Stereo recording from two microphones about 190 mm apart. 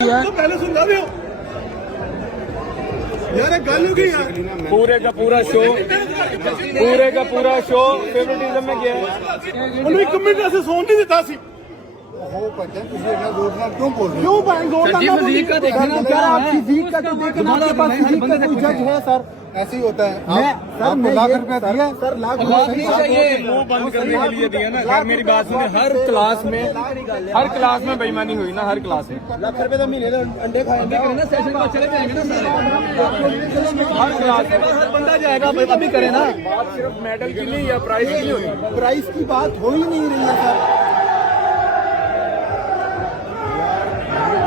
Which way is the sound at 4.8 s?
40° left (ahead or behind).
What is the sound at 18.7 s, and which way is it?
A woman's voice, centre (ahead or behind).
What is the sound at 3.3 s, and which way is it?
Speech, 65° right (ahead or behind).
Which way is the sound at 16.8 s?
65° right (ahead or behind).